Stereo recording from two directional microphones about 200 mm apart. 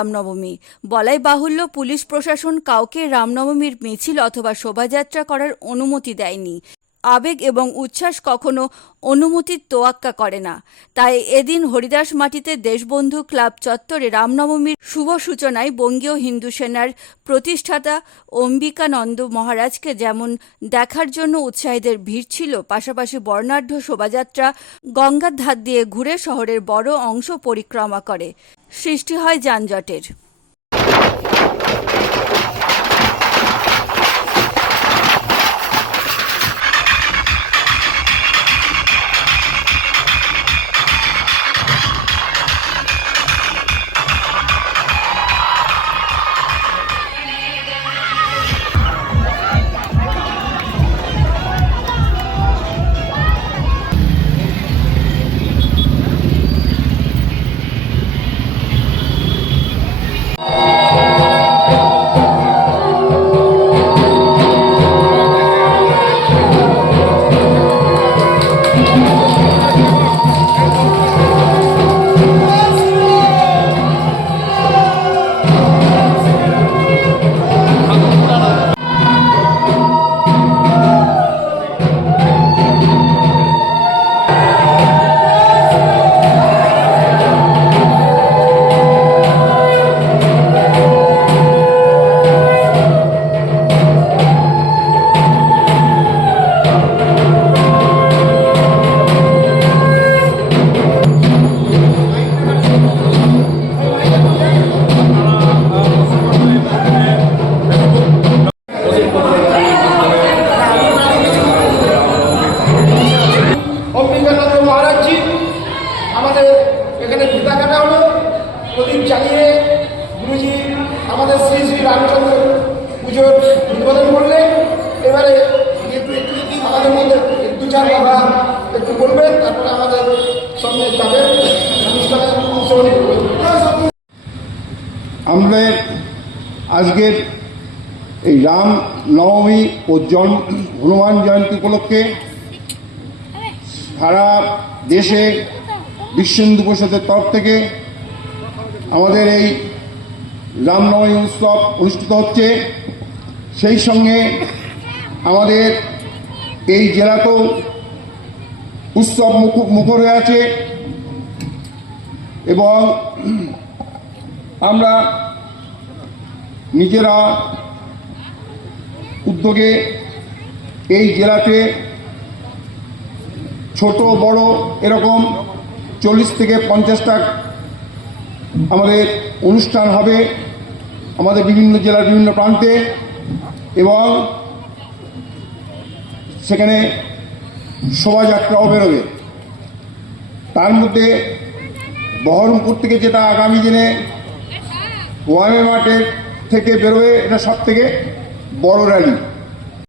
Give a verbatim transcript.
রামনবমী বলাই বাহুল্য পুলিশ প্রশাসন কাউকে রামনবমীর মিছিল অথবা শোভাযাত্রা করার অনুমতি দেয়নি। আবেগ এবং উচ্ছ্বাস কখনো অনুমতির তোয়াক্কা করে না। তাই এদিন হরিদাস মাটিতে দেশবন্ধু ক্লাব চত্বরে রামনবমীর শুভ সূচনায় বঙ্গীয় হিন্দু সেনার প্রতিষ্ঠাতা অম্বিকানন্দ মহারাজকে যেমন দেখার জন্য উৎসাহীদের ভিড় ছিল, পাশাপাশি বর্ণাঢ্য শোভাযাত্রা গঙ্গার ধার দিয়ে ঘুরে শহরের বড় অংশ পরিক্রমা করে। সৃষ্টি হয় যানজটের। আমাদের এখানে ফিতা কাটা হলো, প্রদীপ জ্বালিয়ে গুরুজি আমাদের শ্রী শ্রী রামচন্দ্র পুজোর উদ্বোধন করলেন। এবারে একটু একটু আমাদের মধ্যে একটু চার বাবা একটু বলবেন, তারপরে আমাদের সামনে যাবেন অনুষ্ঠানে অংশগ্রহণ করবেন। আমাদের আজকের এই রাম নবমী ও জন হনুমান জয়ন্তী উপলক্ষে সারা দেশে বিশ্ব হিন্দু পরিষদের তরফ থেকে আমাদের এই রামনবমী উৎসব অনুষ্ঠিত হচ্ছে। সেই সঙ্গে আমাদের এই জেলাতেও উৎসব মুখর হয়ে আছে এবং আমরা নিজেরা উদ্যোগে এই জেলাতে ছোট বড় এরকম চল্লিশ থেকে পঞ্চাশটা আমাদের অনুষ্ঠান হবে আমাদের বিভিন্ন জেলার বিভিন্ন প্রান্তে, এবং সেখানে শোভাযাত্রাও বেরোবে। তার মধ্যে বহরমপুর থেকে যেটা আগামী দিনে ওয়ামে মাঠের থেকে বেরোবে, এটা সব থেকে বড় র্যালি।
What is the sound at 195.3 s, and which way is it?
A man's voice, 45° right (ahead or behind).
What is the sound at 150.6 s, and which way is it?
Speech, 45° right (ahead or behind).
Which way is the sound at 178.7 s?
45° right (ahead or behind).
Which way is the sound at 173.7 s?
45° right (ahead or behind).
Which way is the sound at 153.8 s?
45° right (ahead or behind).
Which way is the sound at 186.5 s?
45° right (ahead or behind).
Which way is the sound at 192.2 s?
45° right (ahead or behind).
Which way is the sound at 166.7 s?
45° right (ahead or behind).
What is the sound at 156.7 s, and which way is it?
A man's voice, 45° right (ahead or behind).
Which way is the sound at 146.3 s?
45° right (ahead or behind).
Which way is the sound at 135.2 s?
45° right (ahead or behind).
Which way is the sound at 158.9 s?
45° right (ahead or behind).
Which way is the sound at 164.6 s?
50° right (ahead or behind).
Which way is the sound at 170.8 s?
45° right (ahead or behind).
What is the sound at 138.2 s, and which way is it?
Speech, 50° right (ahead or behind).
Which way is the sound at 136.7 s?
45° right (ahead or behind).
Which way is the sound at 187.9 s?
45° right (ahead or behind).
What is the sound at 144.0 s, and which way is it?
Speech, 45° right (ahead or behind).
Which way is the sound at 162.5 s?
45° right (ahead or behind).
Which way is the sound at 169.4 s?
45° right (ahead or behind).